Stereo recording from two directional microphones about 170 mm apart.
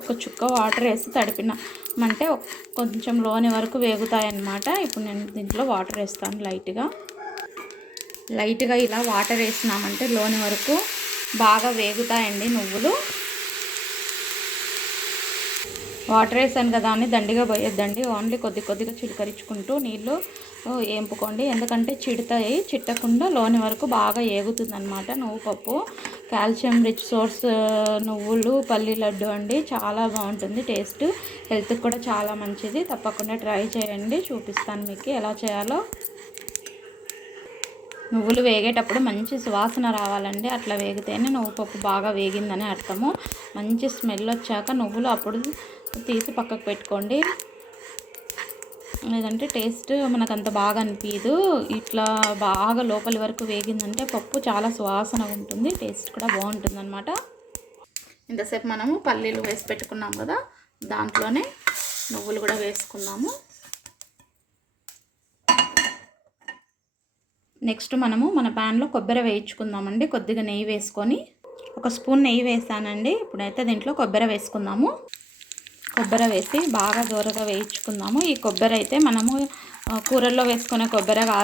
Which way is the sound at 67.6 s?
5° left (ahead or behind).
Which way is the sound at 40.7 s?
Centre (ahead or behind).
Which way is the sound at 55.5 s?
15° right (ahead or behind).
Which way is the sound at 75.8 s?
15° right (ahead or behind).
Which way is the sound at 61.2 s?
Centre (ahead or behind).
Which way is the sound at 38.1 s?
Centre (ahead or behind).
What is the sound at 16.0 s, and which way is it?
Speech, centre (ahead or behind).